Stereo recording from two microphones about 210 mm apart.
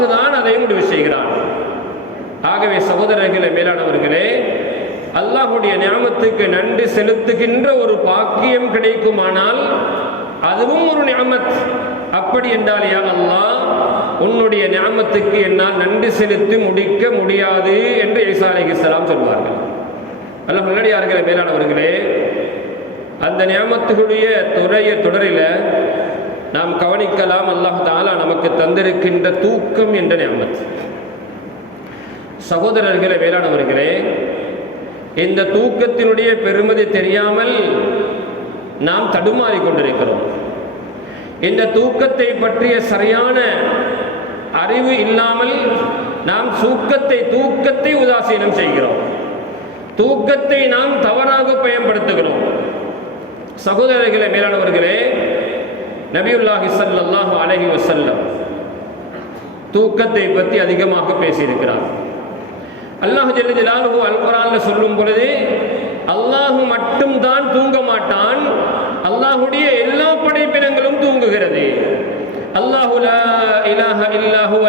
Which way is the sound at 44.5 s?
55° right (ahead or behind).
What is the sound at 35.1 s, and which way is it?
A man's voice, 50° right (ahead or behind).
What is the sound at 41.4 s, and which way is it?
A man's voice, 55° right (ahead or behind).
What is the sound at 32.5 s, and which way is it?
A man's voice, 55° right (ahead or behind).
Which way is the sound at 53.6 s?
55° right (ahead or behind).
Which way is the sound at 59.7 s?
50° right (ahead or behind).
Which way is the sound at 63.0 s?
55° right (ahead or behind).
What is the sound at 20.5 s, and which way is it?
A man's voice, 60° right (ahead or behind).